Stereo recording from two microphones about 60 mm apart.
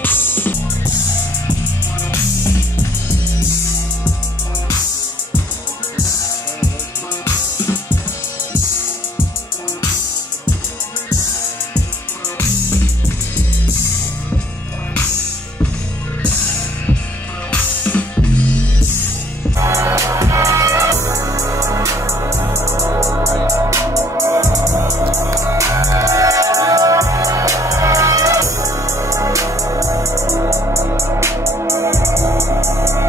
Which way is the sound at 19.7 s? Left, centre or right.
Right.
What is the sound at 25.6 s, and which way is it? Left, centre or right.
Music, right.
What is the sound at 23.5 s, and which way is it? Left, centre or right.
Music, right.